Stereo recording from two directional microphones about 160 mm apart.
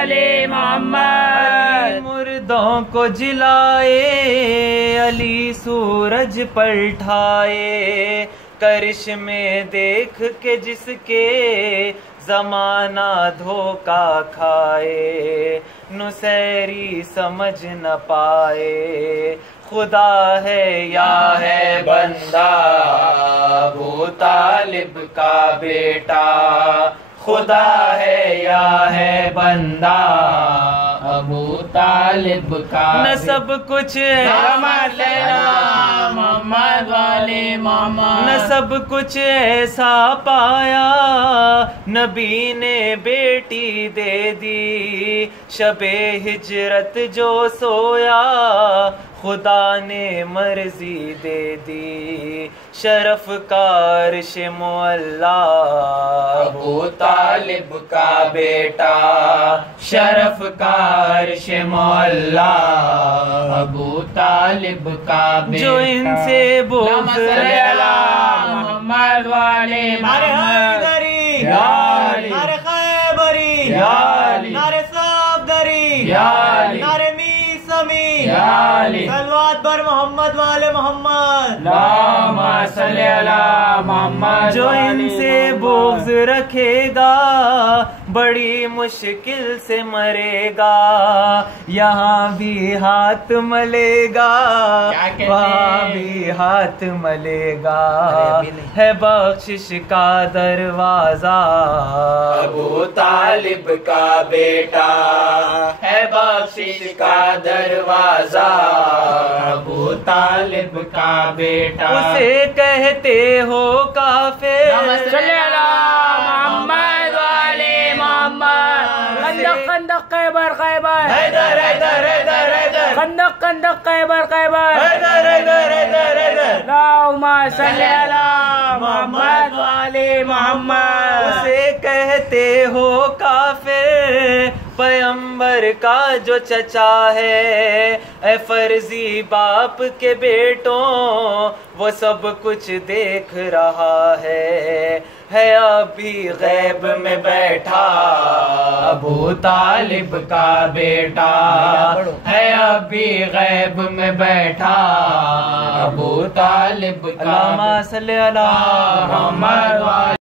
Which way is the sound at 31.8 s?
60° right (ahead or behind).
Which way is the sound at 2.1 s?
Centre (ahead or behind).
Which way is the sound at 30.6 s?
65° right (ahead or behind).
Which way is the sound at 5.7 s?
10° left (ahead or behind).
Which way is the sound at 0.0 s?
10° left (ahead or behind).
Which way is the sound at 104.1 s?
50° left (ahead or behind).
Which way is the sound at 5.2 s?
Centre (ahead or behind).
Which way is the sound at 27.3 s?
5° left (ahead or behind).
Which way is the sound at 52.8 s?
Centre (ahead or behind).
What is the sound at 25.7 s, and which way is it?
Chant, 65° right (ahead or behind).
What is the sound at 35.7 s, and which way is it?
Chant, 55° right (ahead or behind).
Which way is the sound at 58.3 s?
Centre (ahead or behind).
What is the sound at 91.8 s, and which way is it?
Mantra, 15° left (ahead or behind).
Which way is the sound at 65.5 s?
Centre (ahead or behind).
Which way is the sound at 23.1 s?
50° left (ahead or behind).